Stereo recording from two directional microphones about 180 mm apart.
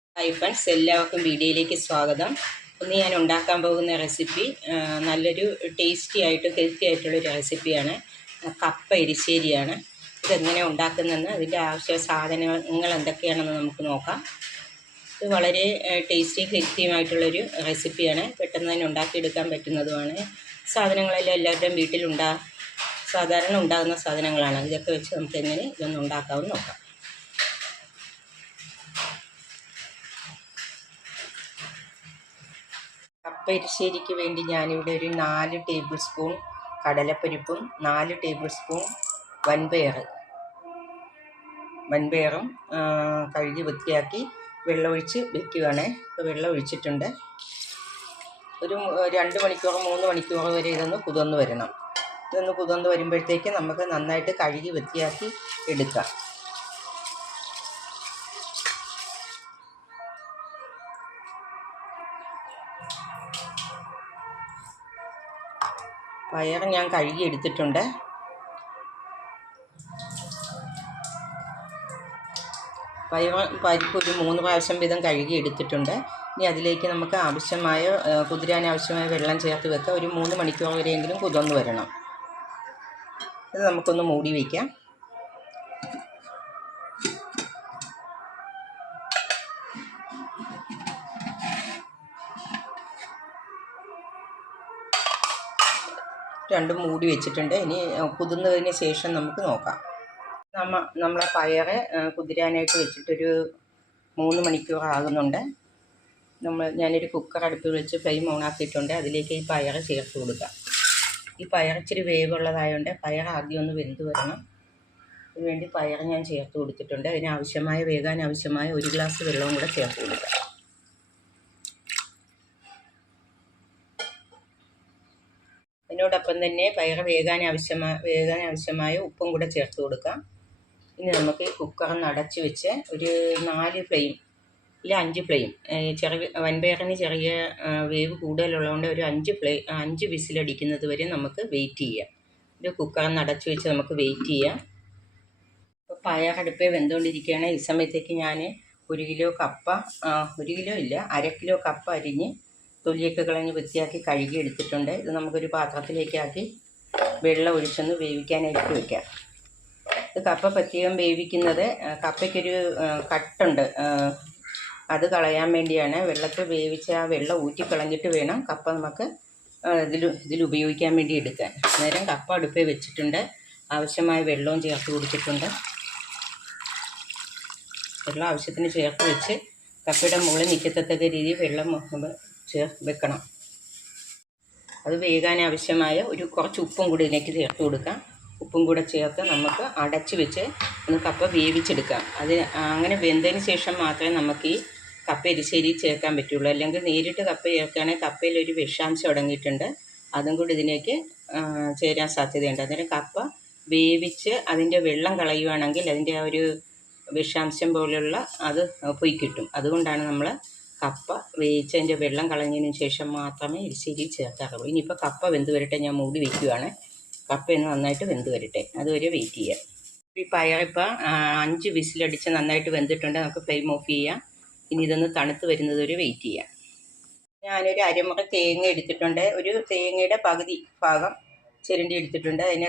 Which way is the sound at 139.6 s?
5° left (ahead or behind).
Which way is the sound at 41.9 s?
Centre (ahead or behind).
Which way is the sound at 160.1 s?
5° left (ahead or behind).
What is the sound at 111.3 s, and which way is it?
Speech, 10° left (ahead or behind).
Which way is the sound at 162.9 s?
5° left (ahead or behind).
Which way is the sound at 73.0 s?
5° left (ahead or behind).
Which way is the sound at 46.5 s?
5° left (ahead or behind).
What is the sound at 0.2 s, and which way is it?
Speech, centre (ahead or behind).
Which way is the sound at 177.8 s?
25° left (ahead or behind).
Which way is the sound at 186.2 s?
Centre (ahead or behind).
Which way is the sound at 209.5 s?
Centre (ahead or behind).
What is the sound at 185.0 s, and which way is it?
A woman's voice, 10° left (ahead or behind).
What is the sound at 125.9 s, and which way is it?
Speech, 10° left (ahead or behind).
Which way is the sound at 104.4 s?
Centre (ahead or behind).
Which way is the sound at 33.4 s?
5° left (ahead or behind).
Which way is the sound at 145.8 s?
Centre (ahead or behind).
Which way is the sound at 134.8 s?
5° left (ahead or behind).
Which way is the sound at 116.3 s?
15° left (ahead or behind).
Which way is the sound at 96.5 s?
Centre (ahead or behind).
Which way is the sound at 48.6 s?
5° left (ahead or behind).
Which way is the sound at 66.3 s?
5° left (ahead or behind).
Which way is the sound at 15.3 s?
5° left (ahead or behind).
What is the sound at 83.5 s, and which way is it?
Speech, 5° left (ahead or behind).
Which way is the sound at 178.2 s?
Centre (ahead or behind).